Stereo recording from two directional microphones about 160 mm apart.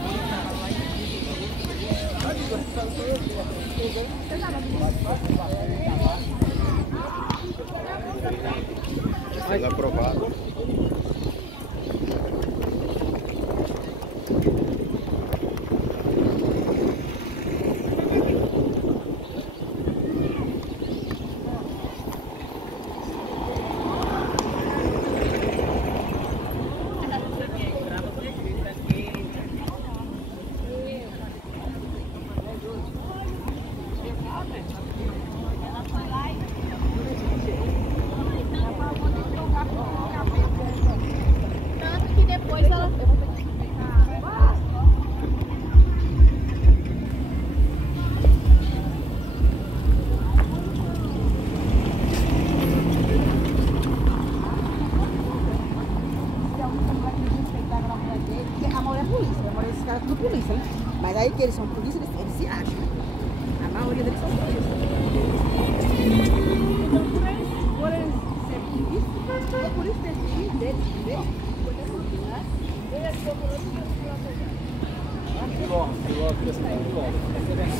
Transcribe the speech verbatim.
Está aprovado. Polícia, né? Mas aí que eles são polícia, eles, eles se acham. A maioria deles são polícia. Então, por eles, por eles serem polícia, é por isso que eles têm deles, entendeu? Né? Ele é que eu vou falar.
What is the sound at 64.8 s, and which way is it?
Music, 40° left (ahead or behind).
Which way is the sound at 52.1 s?
45° left (ahead or behind).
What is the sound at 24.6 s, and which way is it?
Vehicle, 55° left (ahead or behind).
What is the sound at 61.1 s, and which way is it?
Speech, 30° right (ahead or behind).